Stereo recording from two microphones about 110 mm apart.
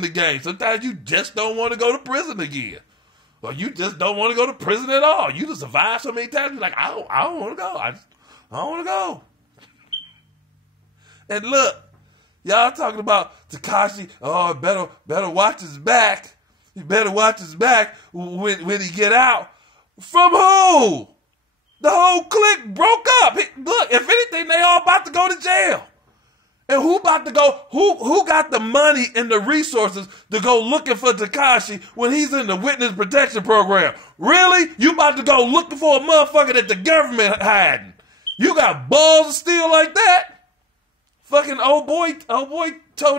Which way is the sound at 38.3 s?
50° right (ahead or behind).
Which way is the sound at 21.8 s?
40° right (ahead or behind).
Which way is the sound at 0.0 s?
45° right (ahead or behind).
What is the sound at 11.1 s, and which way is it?
Speech, 40° right (ahead or behind).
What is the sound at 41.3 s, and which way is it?
A man's voice, 40° right (ahead or behind).